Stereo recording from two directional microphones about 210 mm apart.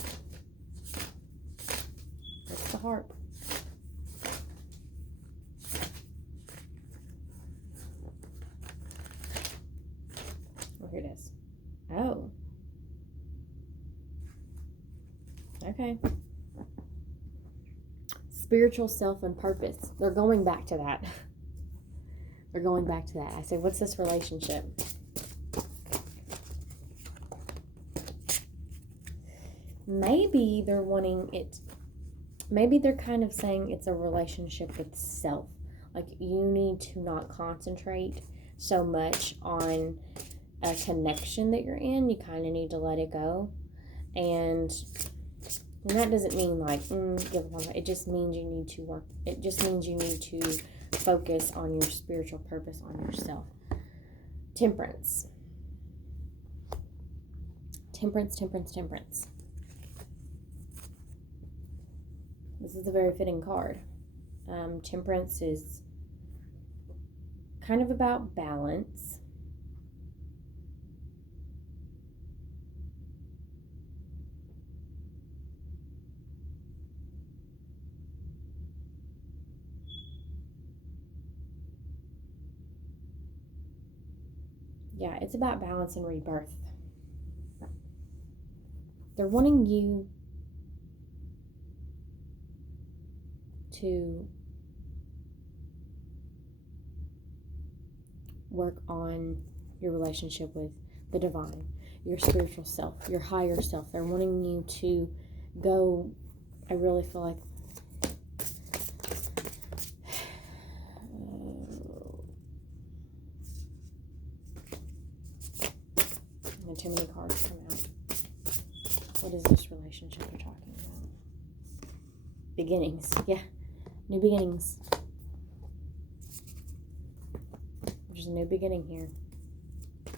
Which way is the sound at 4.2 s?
45° right (ahead or behind).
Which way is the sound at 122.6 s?
35° right (ahead or behind).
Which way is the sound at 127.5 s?
30° right (ahead or behind).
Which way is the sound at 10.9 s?
35° right (ahead or behind).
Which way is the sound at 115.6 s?
40° right (ahead or behind).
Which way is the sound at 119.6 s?
35° right (ahead or behind).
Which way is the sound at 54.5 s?
30° right (ahead or behind).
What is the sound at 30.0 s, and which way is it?
A woman's voice, 35° right (ahead or behind).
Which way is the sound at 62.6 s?
30° right (ahead or behind).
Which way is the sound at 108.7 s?
35° right (ahead or behind).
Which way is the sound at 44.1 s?
30° right (ahead or behind).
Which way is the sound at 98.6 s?
30° right (ahead or behind).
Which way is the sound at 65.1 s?
35° right (ahead or behind).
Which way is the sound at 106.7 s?
30° right (ahead or behind).